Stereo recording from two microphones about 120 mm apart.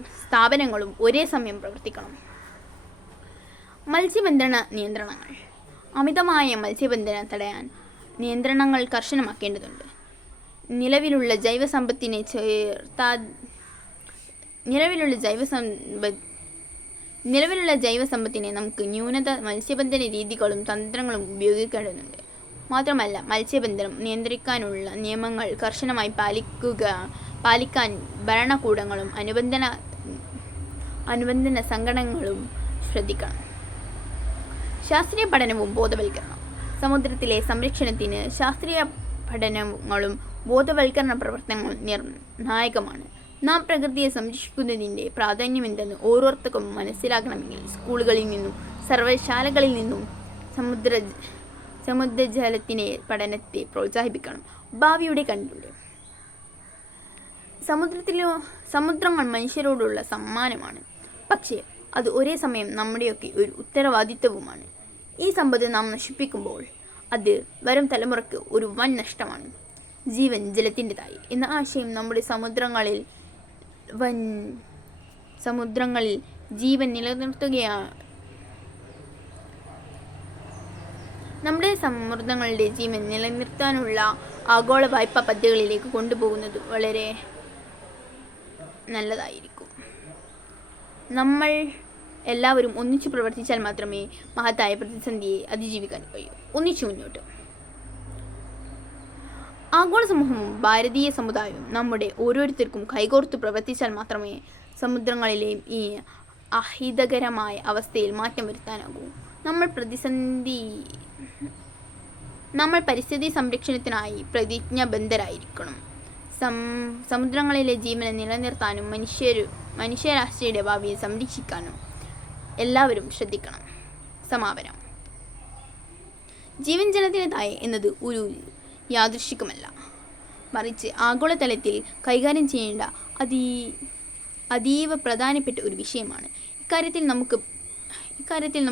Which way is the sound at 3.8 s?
10° right (ahead or behind).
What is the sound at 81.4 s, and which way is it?
A woman's voice, 10° right (ahead or behind).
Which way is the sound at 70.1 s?
20° right (ahead or behind).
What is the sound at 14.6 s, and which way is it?
A woman's voice, 10° right (ahead or behind).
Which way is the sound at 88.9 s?
5° right (ahead or behind).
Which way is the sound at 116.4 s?
15° right (ahead or behind).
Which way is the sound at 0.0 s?
5° right (ahead or behind).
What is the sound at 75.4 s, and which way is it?
A woman's voice, 5° right (ahead or behind).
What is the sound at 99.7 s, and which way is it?
A woman's voice, 10° right (ahead or behind).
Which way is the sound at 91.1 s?
15° right (ahead or behind).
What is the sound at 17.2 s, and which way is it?
A woman's voice, 10° right (ahead or behind).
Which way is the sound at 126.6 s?
5° right (ahead or behind).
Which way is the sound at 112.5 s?
10° right (ahead or behind).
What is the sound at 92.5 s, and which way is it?
A woman's voice, 10° right (ahead or behind).